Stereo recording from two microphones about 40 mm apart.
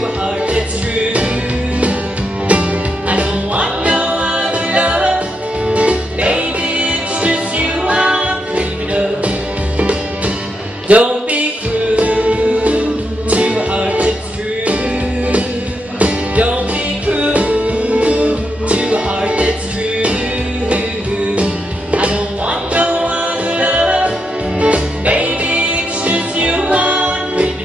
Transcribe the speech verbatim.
Don't be cruel to a heart that's true. Don't be cruel to a heart that's true. I don't want no other love, baby, it's just you.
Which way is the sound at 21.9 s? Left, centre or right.
Right.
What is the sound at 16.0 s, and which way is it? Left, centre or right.
Music, right.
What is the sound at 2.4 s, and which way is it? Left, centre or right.
Music, right.